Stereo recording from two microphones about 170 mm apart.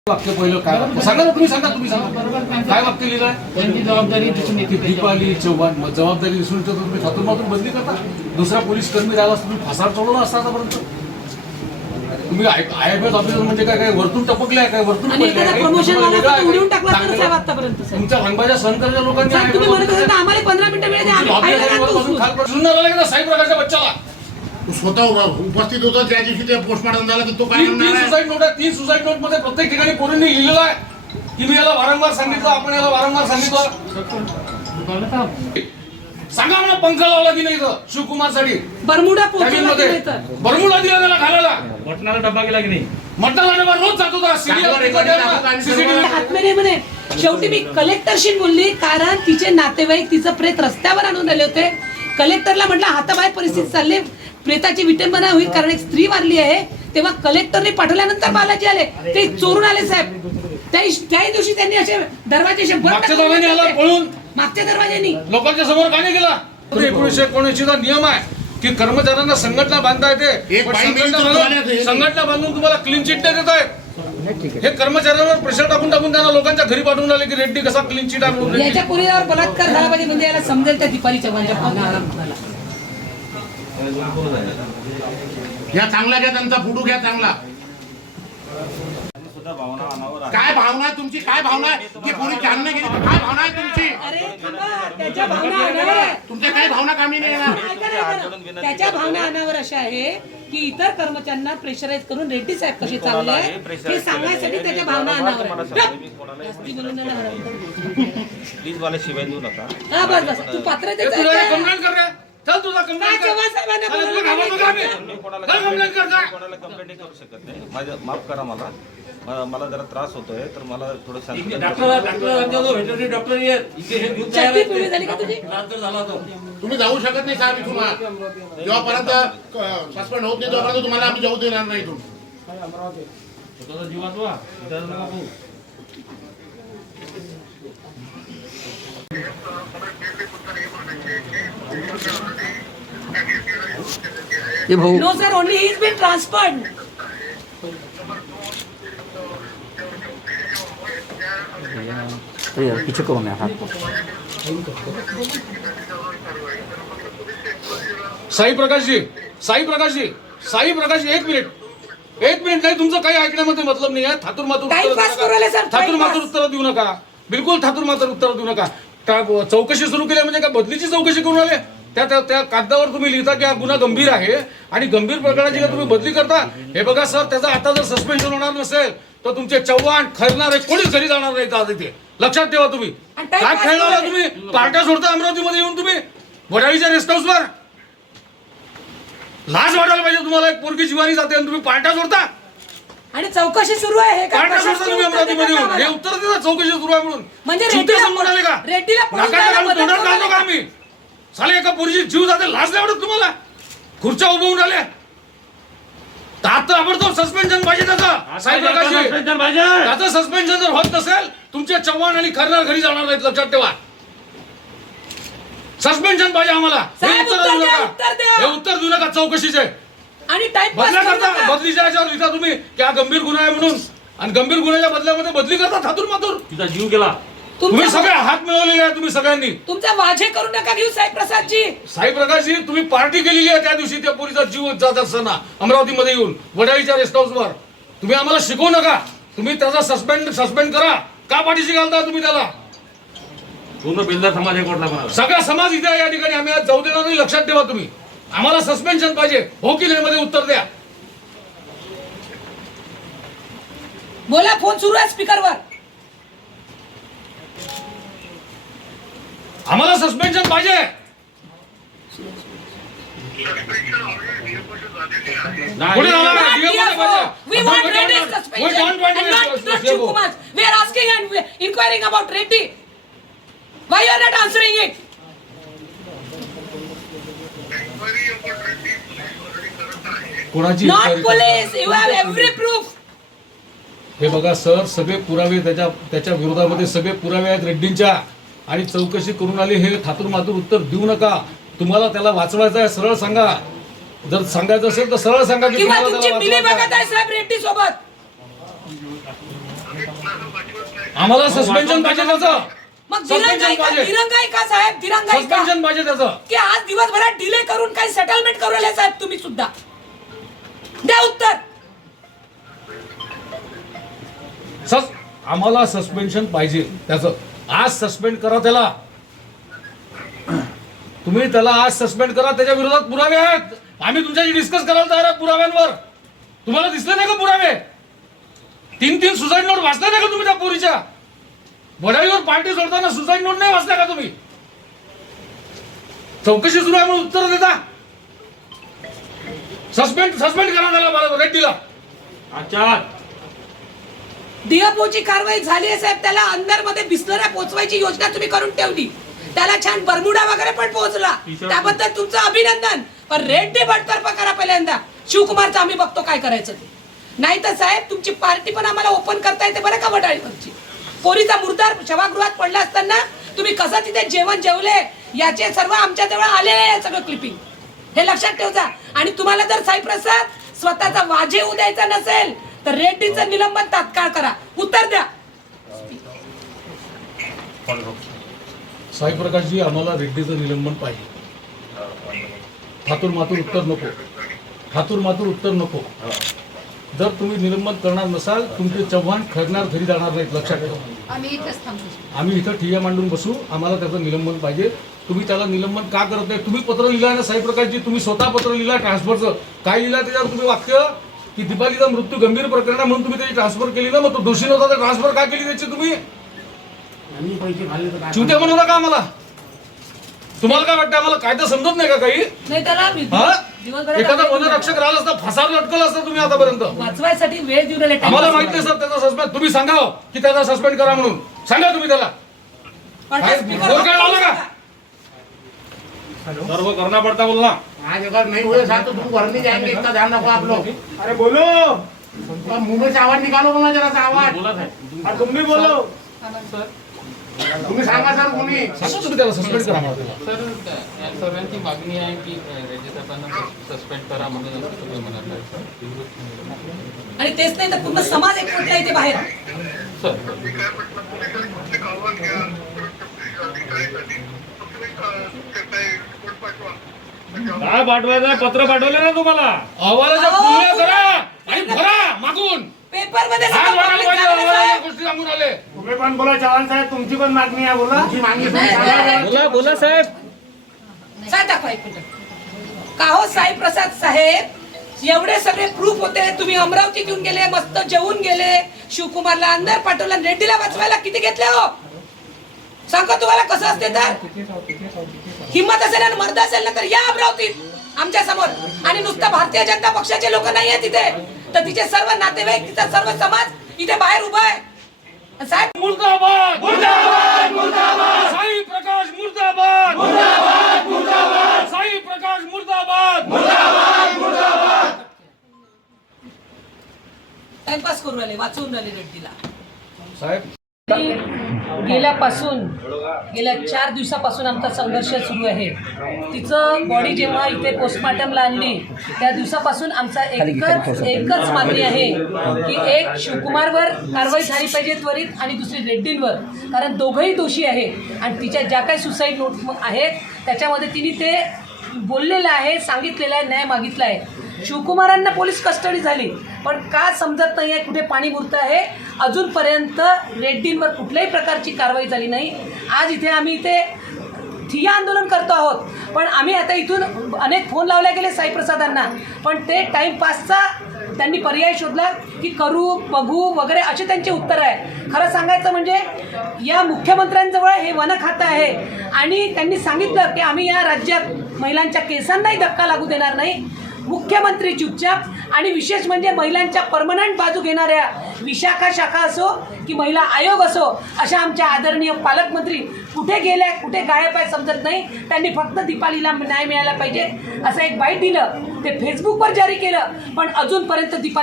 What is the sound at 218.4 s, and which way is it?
A man's voice, centre (ahead or behind).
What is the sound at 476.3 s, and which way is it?
Speech, 5° left (ahead or behind).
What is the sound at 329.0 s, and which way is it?
A woman's voice, centre (ahead or behind).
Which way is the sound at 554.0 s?
5° right (ahead or behind).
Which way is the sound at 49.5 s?
Centre (ahead or behind).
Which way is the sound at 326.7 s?
5° right (ahead or behind).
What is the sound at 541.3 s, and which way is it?
Speech, 25° right (ahead or behind).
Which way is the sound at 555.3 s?
30° right (ahead or behind).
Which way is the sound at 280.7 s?
5° left (ahead or behind).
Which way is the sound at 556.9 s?
25° right (ahead or behind).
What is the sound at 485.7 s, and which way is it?
Speech, centre (ahead or behind).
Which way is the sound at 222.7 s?
5° right (ahead or behind).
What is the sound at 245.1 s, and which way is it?
A man's voice, 5° right (ahead or behind).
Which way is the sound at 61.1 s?
40° right (ahead or behind).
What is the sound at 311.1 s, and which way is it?
A man's voice, centre (ahead or behind).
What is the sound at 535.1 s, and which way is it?
Speech, 25° right (ahead or behind).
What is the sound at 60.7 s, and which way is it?
A woman's voice, 25° right (ahead or behind).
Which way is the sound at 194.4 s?
Centre (ahead or behind).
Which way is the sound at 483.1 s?
Centre (ahead or behind).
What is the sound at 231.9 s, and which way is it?
A man's voice, 5° right (ahead or behind).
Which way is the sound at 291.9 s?
Centre (ahead or behind).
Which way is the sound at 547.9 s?
30° right (ahead or behind).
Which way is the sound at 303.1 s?
5° left (ahead or behind).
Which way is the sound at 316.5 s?
Centre (ahead or behind).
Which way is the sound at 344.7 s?
10° right (ahead or behind).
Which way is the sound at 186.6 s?
Centre (ahead or behind).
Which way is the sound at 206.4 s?
Centre (ahead or behind).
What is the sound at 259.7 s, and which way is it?
A man's voice, centre (ahead or behind).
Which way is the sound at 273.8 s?
5° left (ahead or behind).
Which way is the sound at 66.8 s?
10° right (ahead or behind).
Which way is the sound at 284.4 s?
Centre (ahead or behind).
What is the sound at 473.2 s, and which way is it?
Speech, centre (ahead or behind).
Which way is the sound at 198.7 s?
10° left (ahead or behind).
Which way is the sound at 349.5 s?
Centre (ahead or behind).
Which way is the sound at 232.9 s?
5° right (ahead or behind).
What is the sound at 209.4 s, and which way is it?
A man's voice, centre (ahead or behind).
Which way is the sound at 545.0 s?
25° right (ahead or behind).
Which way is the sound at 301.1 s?
Centre (ahead or behind).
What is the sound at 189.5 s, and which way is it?
Speech, centre (ahead or behind).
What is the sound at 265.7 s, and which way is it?
A man's voice, 5° right (ahead or behind).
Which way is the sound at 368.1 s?
5° left (ahead or behind).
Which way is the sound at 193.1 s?
10° left (ahead or behind).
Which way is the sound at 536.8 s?
25° right (ahead or behind).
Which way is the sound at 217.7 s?
10° left (ahead or behind).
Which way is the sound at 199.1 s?
5° right (ahead or behind).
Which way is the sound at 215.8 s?
Centre (ahead or behind).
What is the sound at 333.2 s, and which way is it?
A man's voice, 10° right (ahead or behind).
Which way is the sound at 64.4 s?
65° right (ahead or behind).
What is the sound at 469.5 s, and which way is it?
A man's voice, 70° right (ahead or behind).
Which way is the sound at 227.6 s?
Centre (ahead or behind).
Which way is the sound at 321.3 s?
Centre (ahead or behind).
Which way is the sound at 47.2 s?
10° right (ahead or behind).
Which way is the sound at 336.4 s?
20° right (ahead or behind).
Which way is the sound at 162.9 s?
Centre (ahead or behind).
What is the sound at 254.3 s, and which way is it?
A man's voice, 10° left (ahead or behind).